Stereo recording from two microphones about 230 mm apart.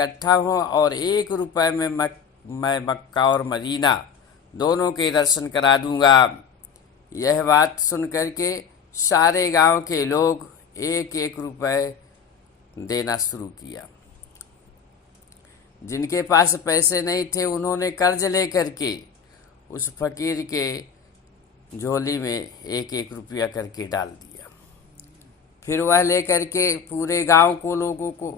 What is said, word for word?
इकट्ठा हों और एक रुपए में मक, मैं मक्का और मदीना दोनों के दर्शन करा दूंगा। यह बात सुन करके सारे गांव के लोग एक एक रुपए देना शुरू किया। जिनके पास पैसे नहीं थे उन्होंने कर्ज लेकर के उस फकीर के झोली में एक एक रुपया करके डाल दिया। फिर वह लेकर के पूरे गांव को लोगों को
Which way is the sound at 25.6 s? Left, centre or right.
Centre.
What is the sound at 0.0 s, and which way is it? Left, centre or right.
Speech, centre.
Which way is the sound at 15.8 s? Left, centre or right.
Centre.